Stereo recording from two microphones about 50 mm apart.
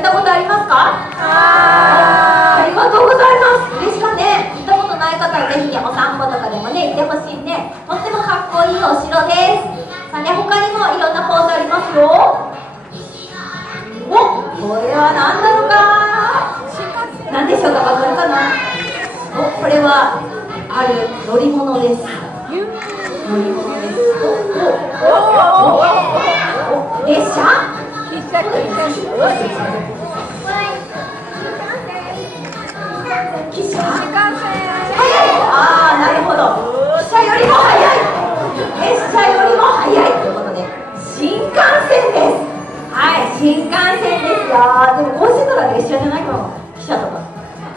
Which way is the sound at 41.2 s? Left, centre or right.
Right.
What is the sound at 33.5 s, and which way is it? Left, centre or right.
Music, right.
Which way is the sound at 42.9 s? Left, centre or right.
Right.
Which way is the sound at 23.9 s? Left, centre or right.
Right.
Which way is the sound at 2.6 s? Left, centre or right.
Right.